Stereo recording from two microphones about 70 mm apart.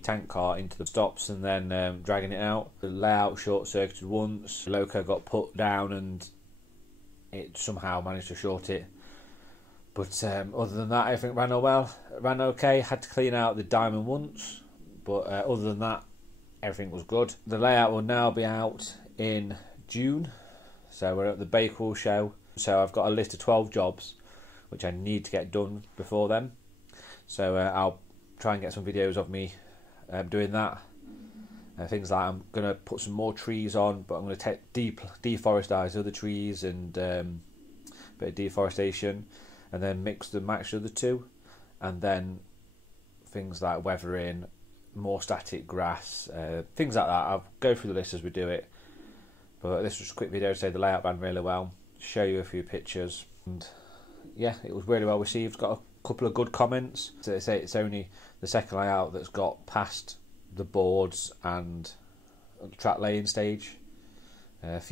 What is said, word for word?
tank car into the stops and then um, dragging it out. The layout short-circuited once, the loco got put down and it somehow managed to short it. But um, other than that, everything ran well, ran okay. Had to clean out the diamond once, but uh, other than that, everything was good. The layout will now be out in June, so we're at the Bakewell show. So I've got a list of twelve jobs, which I need to get done before then. So uh, I'll try and get some videos of me um, doing that. Uh, things like I'm going to put some more trees on, but I'm going to de deforestise other trees and um, a bit of deforestation, and then mix the match of the two, and then things like weathering, more static grass, uh, things like that. I'll go through the list as we do it, but this was just a quick video to say the layout ran really well, show you a few pictures, and yeah, it was really well received. Got a couple of good comments. So they say it's only the second layout that's got past the boards and the track laying stage. Uh, a few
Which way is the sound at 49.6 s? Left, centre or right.
Left.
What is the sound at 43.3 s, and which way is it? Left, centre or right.
Speech, left.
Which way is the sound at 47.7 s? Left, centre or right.
Left.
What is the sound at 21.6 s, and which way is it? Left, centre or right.
Speech, left.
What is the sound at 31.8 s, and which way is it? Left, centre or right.
Speech, left.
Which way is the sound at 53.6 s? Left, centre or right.
Left.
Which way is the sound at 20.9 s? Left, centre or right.
Left.